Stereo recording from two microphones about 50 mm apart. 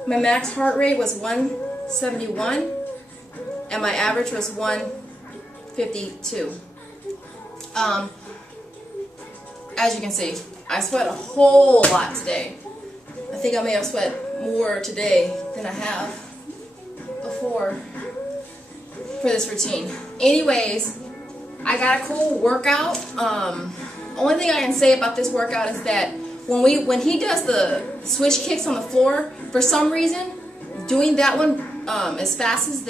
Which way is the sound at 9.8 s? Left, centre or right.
Centre.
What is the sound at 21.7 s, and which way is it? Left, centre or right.
A woman's voice, left.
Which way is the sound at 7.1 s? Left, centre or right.
Centre.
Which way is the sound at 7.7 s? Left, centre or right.
Centre.